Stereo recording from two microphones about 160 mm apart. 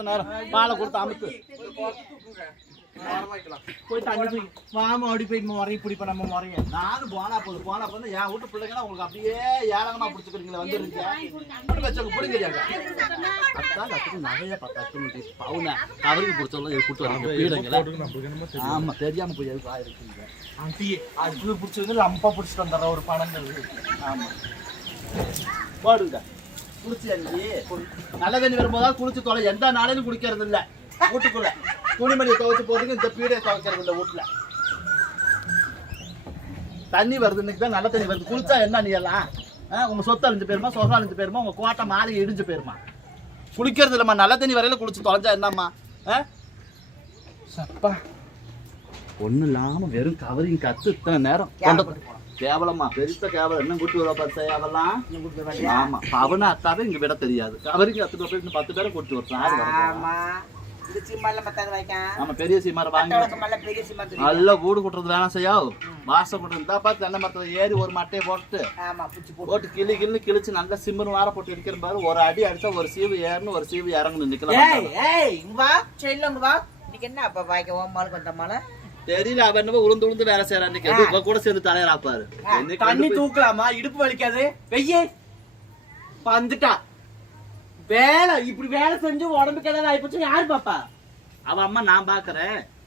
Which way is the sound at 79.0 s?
90° left.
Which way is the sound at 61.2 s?
20° right (ahead or behind).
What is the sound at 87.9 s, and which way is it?
A woman's voice, centre (ahead or behind).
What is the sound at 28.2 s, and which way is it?
Speech, 5° right (ahead or behind).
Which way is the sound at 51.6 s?
15° left (ahead or behind).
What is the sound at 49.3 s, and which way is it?
Speech, 70° left (ahead or behind).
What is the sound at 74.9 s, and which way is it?
A woman's voice, 15° right (ahead or behind).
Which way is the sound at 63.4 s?
15° right (ahead or behind).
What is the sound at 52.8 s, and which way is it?
Speech, 45° left (ahead or behind).